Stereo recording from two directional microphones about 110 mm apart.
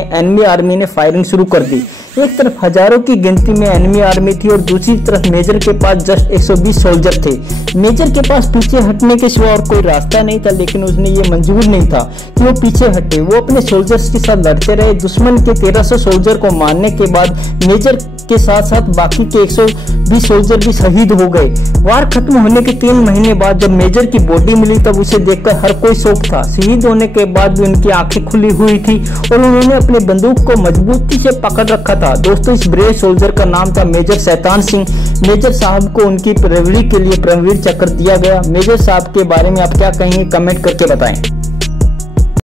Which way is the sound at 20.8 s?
30° left (ahead or behind).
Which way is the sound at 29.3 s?
25° left (ahead or behind).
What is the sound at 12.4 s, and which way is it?
Speech, 35° left (ahead or behind).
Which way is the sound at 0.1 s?
35° left (ahead or behind).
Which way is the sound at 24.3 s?
30° left (ahead or behind).